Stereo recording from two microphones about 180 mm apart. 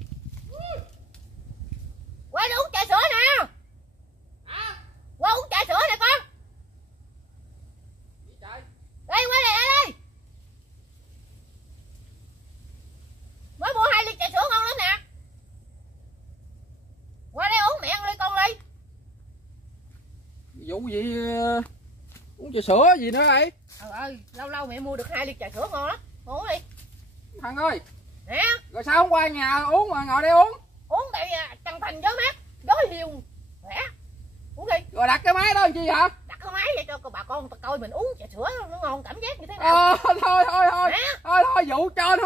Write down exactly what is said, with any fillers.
Qua đi uống trà sữa nè. Hả? Qua uống trà sữa nè con. Gì trời? Đây qua đây đây. Mới mua hai ly trà sữa ngon lắm nè. Qua đây uống mẹ ăn đi con đi. Vụ gì uống trà sữa gì nữa vậy? Trời ơi, lâu lâu mẹ mua được hai ly trà sữa ngon lắm. Uống đi. Thằng ơi. Nè. Rồi sao không qua nhà uống mà ngồi đây uống? Uống tại Trần Thành gió mát, gió hiu. Khỏe. Uống đi. Rồi đặt cái máy đó làm chi vậy? Đặt cái máy vậy cho bà con người ta coi mình uống trà sữa nó ngon cảm giác như thế nào. Ờ, thôi thôi thôi. Nè. Thôi thôi vụ cho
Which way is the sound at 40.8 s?
10° right (ahead or behind).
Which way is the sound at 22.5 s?
35° left (ahead or behind).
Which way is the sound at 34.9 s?
5° left (ahead or behind).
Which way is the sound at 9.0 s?
10° right (ahead or behind).